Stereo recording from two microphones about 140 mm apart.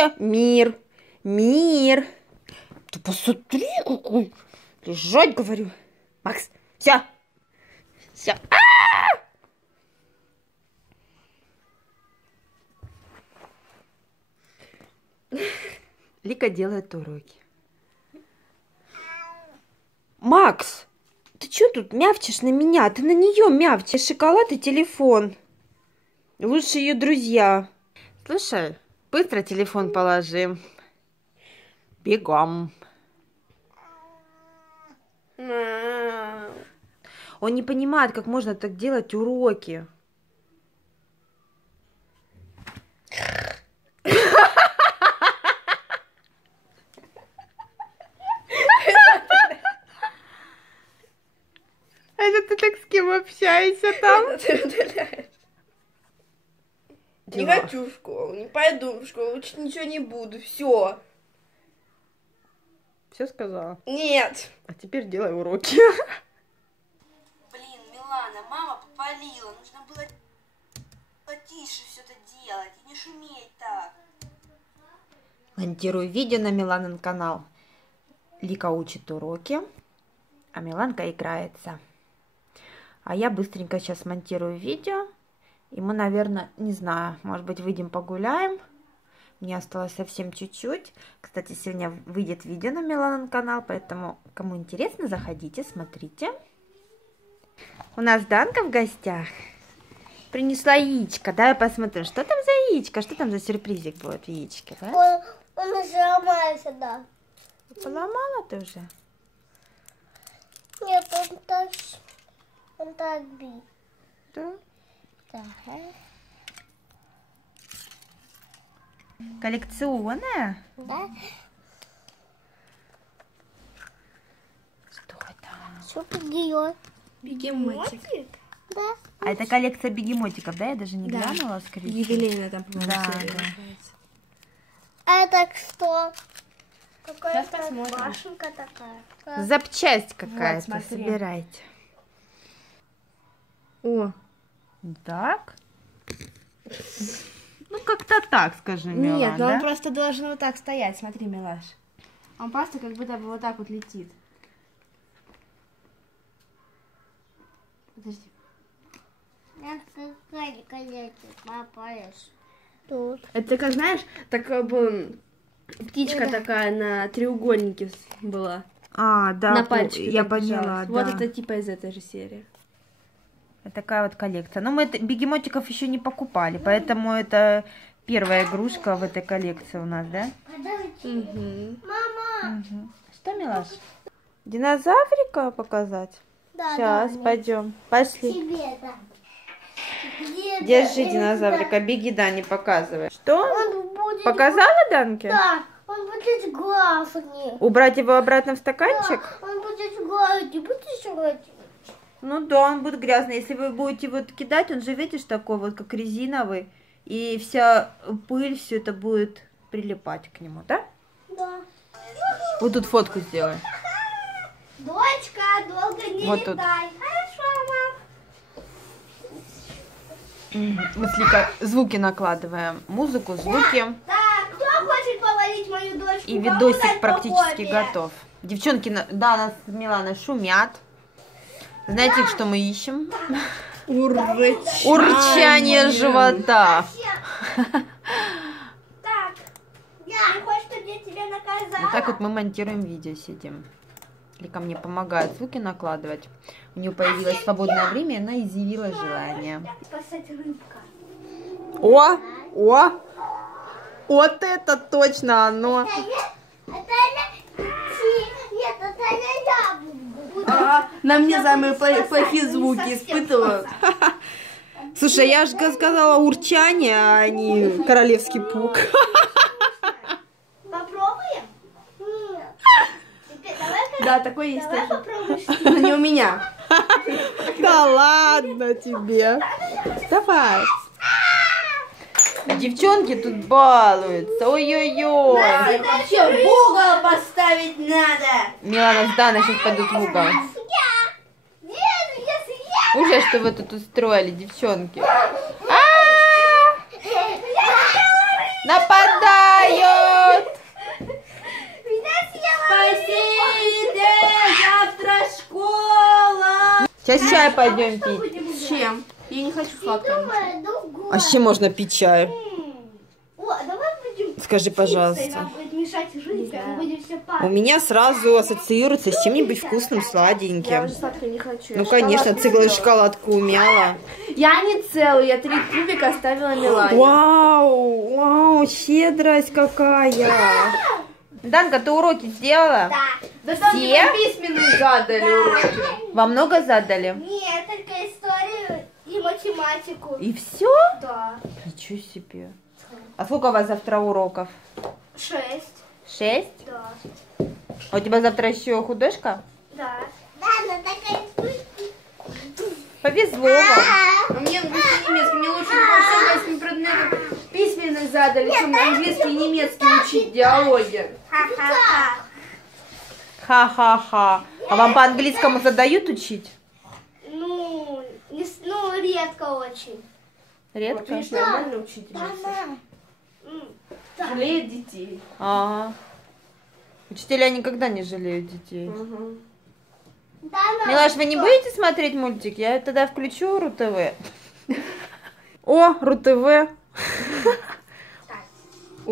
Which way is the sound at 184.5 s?
10° right (ahead or behind).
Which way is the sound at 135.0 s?
55° right (ahead or behind).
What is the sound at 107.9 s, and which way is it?
A woman's voice, centre (ahead or behind).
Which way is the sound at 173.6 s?
15° left (ahead or behind).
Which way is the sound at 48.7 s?
Centre (ahead or behind).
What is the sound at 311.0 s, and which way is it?
Speech, 30° right (ahead or behind).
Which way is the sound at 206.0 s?
5° right (ahead or behind).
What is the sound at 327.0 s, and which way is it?
Speech, 65° right (ahead or behind).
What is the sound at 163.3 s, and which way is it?
Speech, 20° right (ahead or behind).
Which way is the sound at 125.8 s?
25° right (ahead or behind).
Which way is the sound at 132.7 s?
15° right (ahead or behind).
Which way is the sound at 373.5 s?
5° left (ahead or behind).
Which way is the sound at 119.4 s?
Centre (ahead or behind).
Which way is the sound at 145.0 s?
5° left (ahead or behind).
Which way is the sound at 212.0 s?
5° right (ahead or behind).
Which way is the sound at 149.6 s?
55° right (ahead or behind).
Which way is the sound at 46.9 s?
10° right (ahead or behind).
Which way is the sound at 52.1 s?
Centre (ahead or behind).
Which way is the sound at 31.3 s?
5° right (ahead or behind).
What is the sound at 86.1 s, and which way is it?
A woman's voice, 30° right (ahead or behind).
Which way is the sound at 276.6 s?
45° right (ahead or behind).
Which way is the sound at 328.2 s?
85° right.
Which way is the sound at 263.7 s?
60° right (ahead or behind).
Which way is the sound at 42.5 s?
20° right (ahead or behind).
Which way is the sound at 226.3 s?
5° right (ahead or behind).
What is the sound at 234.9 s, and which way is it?
Speech, 5° right (ahead or behind).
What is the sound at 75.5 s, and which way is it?
A woman's voice, 5° left (ahead or behind).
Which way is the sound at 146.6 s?
20° right (ahead or behind).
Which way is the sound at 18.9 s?
50° right (ahead or behind).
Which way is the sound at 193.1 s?
15° right (ahead or behind).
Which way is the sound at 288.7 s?
5° right (ahead or behind).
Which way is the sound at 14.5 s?
5° right (ahead or behind).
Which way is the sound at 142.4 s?
10° right (ahead or behind).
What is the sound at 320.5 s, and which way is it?
Speech, 75° right (ahead or behind).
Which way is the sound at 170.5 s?
25° left (ahead or behind).